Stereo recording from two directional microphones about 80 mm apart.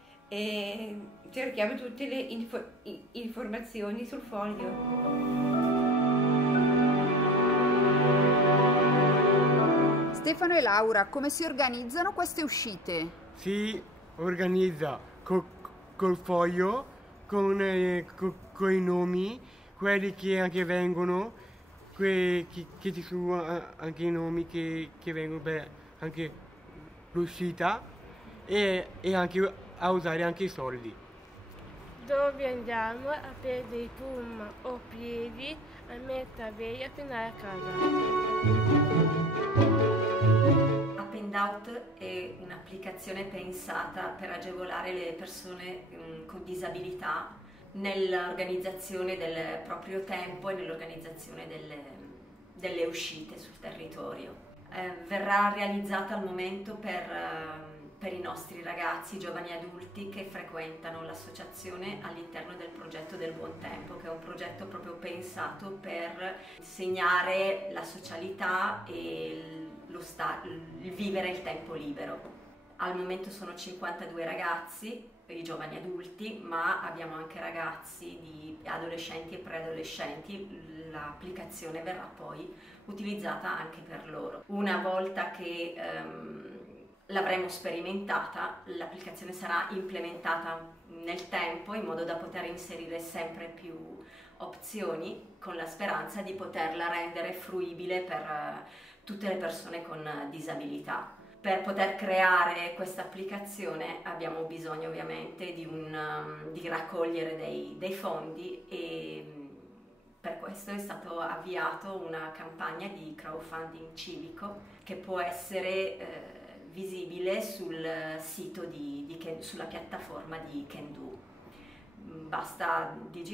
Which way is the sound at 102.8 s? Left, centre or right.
Centre.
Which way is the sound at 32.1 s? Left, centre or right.
Centre.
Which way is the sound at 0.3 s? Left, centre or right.
Centre.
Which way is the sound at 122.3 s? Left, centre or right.
Centre.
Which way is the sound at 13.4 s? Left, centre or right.
Centre.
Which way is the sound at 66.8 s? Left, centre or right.
Centre.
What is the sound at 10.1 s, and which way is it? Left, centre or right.
A woman's voice, left.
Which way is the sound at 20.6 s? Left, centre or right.
Centre.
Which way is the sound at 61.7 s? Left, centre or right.
Centre.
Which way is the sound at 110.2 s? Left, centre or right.
Centre.